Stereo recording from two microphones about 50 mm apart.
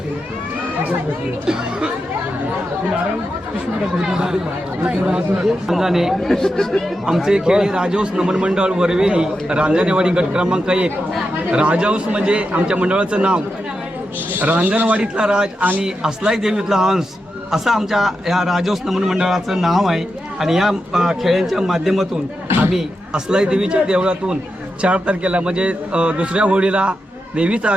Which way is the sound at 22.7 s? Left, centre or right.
Centre.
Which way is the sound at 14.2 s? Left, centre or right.
Right.